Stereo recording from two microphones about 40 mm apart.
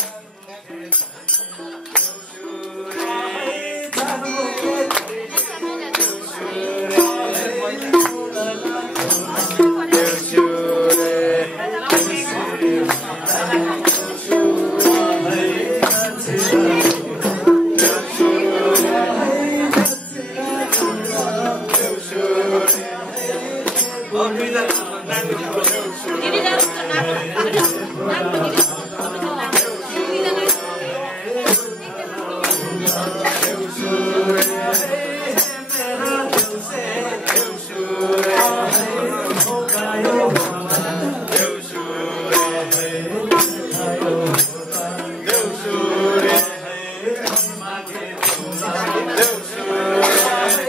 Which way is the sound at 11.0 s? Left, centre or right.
Left.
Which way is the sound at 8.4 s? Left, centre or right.
Left.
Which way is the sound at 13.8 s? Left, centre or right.
Left.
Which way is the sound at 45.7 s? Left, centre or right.
Left.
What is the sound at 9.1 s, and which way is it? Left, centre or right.
Music, centre.